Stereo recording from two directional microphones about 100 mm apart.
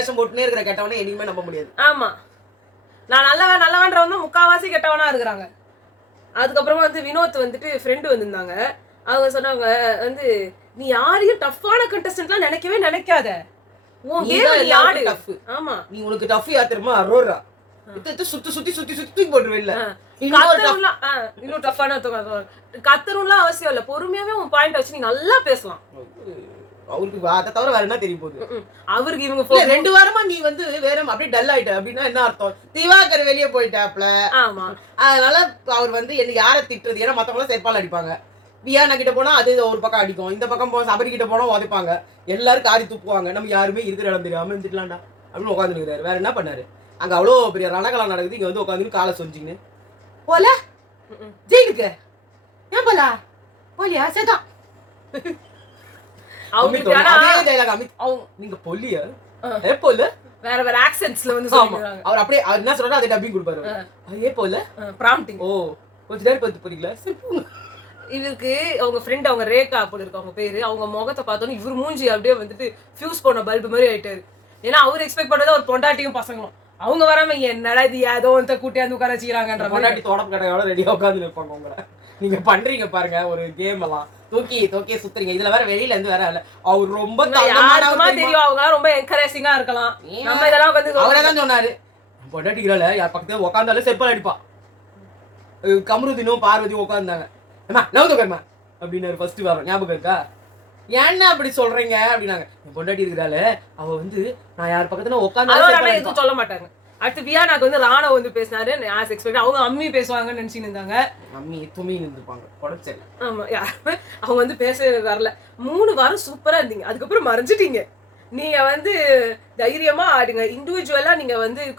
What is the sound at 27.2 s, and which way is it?
Speech, 45° right (ahead or behind).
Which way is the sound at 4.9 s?
5° left (ahead or behind).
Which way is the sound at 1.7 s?
20° left (ahead or behind).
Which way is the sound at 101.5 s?
50° right (ahead or behind).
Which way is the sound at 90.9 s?
45° right (ahead or behind).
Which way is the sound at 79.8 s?
50° right (ahead or behind).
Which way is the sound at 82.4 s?
45° right (ahead or behind).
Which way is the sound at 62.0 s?
45° right (ahead or behind).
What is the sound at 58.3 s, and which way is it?
A man's voice, 45° right (ahead or behind).